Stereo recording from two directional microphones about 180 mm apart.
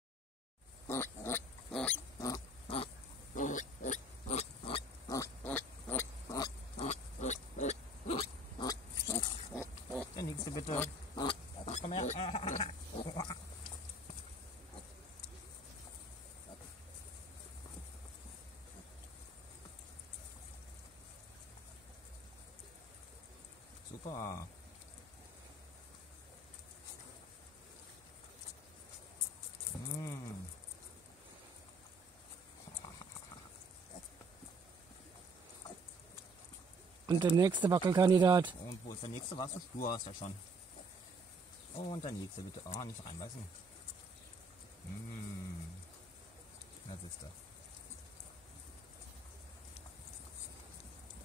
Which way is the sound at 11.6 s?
40° left (ahead or behind).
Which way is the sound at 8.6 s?
15° left (ahead or behind).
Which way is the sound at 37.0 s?
20° right (ahead or behind).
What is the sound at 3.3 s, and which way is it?
Pig, 45° left (ahead or behind).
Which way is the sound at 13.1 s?
25° left (ahead or behind).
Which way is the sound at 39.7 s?
45° left (ahead or behind).